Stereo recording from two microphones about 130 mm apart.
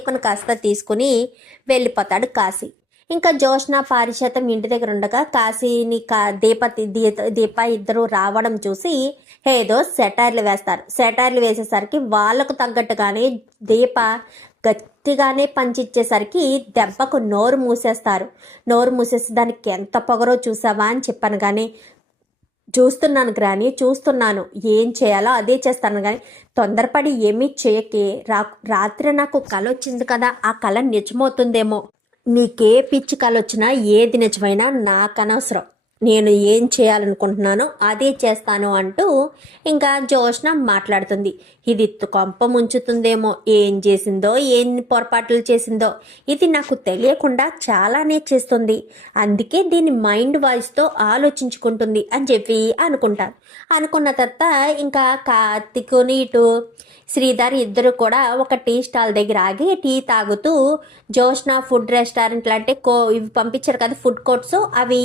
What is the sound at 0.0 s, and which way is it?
A woman's voice, 20° right (ahead or behind).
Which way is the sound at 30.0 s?
5° right (ahead or behind).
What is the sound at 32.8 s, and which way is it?
Speech, 45° right (ahead or behind).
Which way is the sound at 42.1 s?
55° right (ahead or behind).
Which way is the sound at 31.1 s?
15° right (ahead or behind).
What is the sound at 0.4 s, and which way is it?
A woman's voice, 5° right (ahead or behind).